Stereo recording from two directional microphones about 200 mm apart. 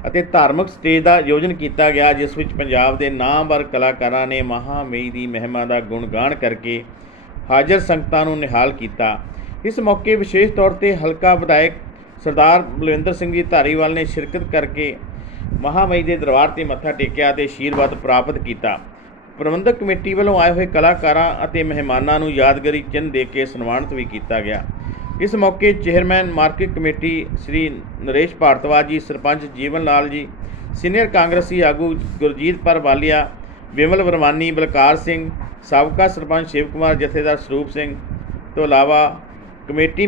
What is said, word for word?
ਅਤੇ ਧਾਰਮਿਕ ਸਟੇਜ ਦਾ ਆਯੋਜਨ ਕੀਤਾ ਗਿਆ, ਜਿਸ ਵਿੱਚ ਪੰਜਾਬ ਦੇ ਨਾਮਵਰ ਕਲਾਕਾਰਾਂ ਨੇ ਮਹਾਮਈ ਦੀ ਮਹਿਮਾ ਦਾ ਗੁਣਗਾਨ ਕਰਕੇ ਹਾਜ਼ਰ ਸੰਗਤਾਂ ਨੂੰ ਨਿਹਾਲ ਕੀਤਾ। ਇਸ ਮੌਕੇ ਵਿਸ਼ੇਸ਼ ਤੌਰ 'ਤੇ ਹਲਕਾ ਵਿਧਾਇਕ ਸਰਦਾਰ ਬਲਵਿੰਦਰ ਸਿੰਘ ਜੀ ਧਾਰੀਵਾਲ ਨੇ ਸ਼ਿਰਕਤ ਕਰਕੇ ਮਹਾਮਈ ਦੇ ਦਰਬਾਰ 'ਤੇ ਮੱਥਾ ਟੇਕਿਆ ਅਤੇ ਆਸ਼ੀਰਵਾਦ ਪ੍ਰਾਪਤ ਕੀਤਾ। ਪ੍ਰਬੰਧਕ ਕਮੇਟੀ ਵੱਲੋਂ ਆਏ ਹੋਏ ਕਲਾਕਾਰਾਂ ਅਤੇ ਮਹਿਮਾਨਾਂ ਨੂੰ ਯਾਦਗਾਰੀ ਚਿੰਨ੍ਹ ਦੇ ਕੇ ਸਨਮਾਨਿਤ ਵੀ ਕੀਤਾ ਗਿਆ। ਇਸ ਮੌਕੇ ਚੇਅਰਮੈਨ ਮਾਰਕੀਟ ਕਮੇਟੀ ਸ੍ਰੀ ਨਰੇਸ਼ ਭਾਰਤਵਾਜ ਜੀ, ਸਰਪੰਚ ਜੀਵਨ ਲਾਲ ਜੀ, ਸੀਨੀਅਰ ਕਾਂਗਰਸੀ ਆਗੂ ਗੁਰਜੀਤ ਪਰਵਾਲੀਆ, ਵਿਮਲ ਵਰਮਾਨੀ, ਬਲਕਾਰ ਸਿੰਘ, ਸਾਬਕਾ ਸਰਪੰਚ ਸ਼ਿਵ ਕੁਮਾਰ, ਜਥੇਦਾਰ ਸਰੂਪ ਸਿੰਘ ਤੋਂ ਇਲਾਵਾ ਕਮੇਟੀ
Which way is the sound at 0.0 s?
30° left (ahead or behind).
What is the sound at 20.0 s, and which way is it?
A man's voice, 30° left (ahead or behind).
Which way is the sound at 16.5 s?
40° left (ahead or behind).